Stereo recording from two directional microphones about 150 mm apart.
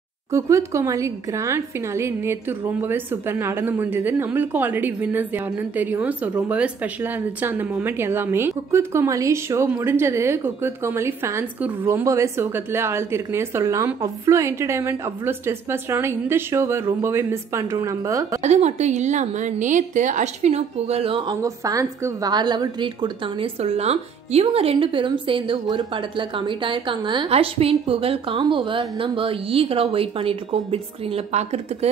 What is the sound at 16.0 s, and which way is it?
Speech, 15° right (ahead or behind).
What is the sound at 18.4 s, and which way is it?
A woman's voice, 50° right (ahead or behind).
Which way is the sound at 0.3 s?
20° right (ahead or behind).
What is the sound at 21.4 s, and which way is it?
A woman's voice, 20° right (ahead or behind).